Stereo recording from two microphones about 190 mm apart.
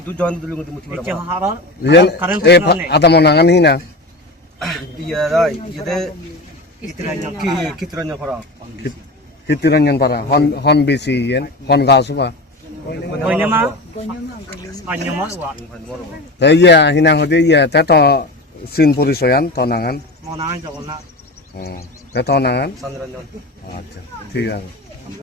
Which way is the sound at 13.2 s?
10° right (ahead or behind).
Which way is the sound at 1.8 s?
65° left (ahead or behind).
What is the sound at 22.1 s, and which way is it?
Speech, 60° left (ahead or behind).